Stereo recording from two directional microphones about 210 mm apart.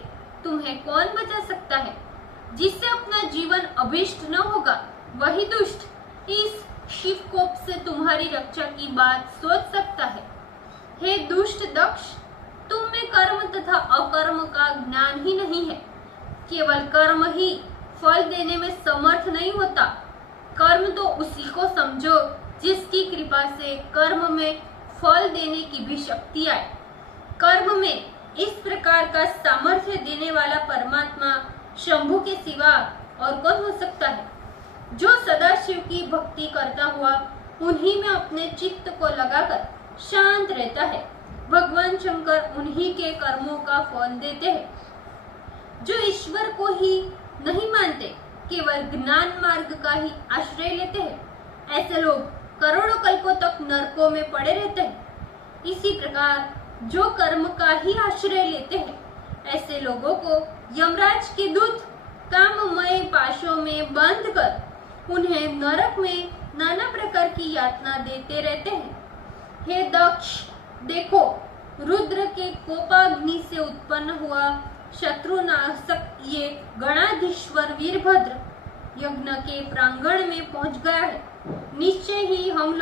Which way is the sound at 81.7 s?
25° right (ahead or behind).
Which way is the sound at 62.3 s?
25° right (ahead or behind).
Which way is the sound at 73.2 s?
25° right (ahead or behind).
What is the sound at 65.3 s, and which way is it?
Speech, 25° right (ahead or behind).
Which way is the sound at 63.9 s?
25° right (ahead or behind).